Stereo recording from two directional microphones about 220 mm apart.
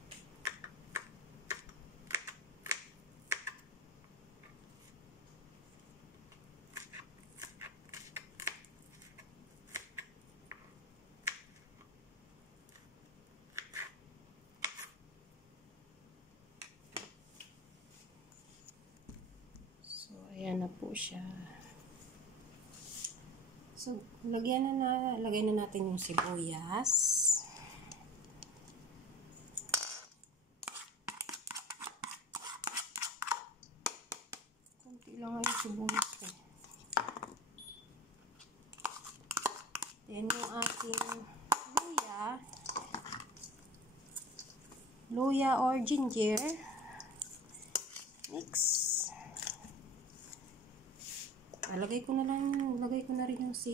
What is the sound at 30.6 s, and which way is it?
Scissors, 15° right (ahead or behind).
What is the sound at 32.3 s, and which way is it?
Chopping, 15° right (ahead or behind).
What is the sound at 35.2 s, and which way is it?
Cutlery, 5° right (ahead or behind).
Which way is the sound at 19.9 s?
5° right (ahead or behind).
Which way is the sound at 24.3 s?
40° right (ahead or behind).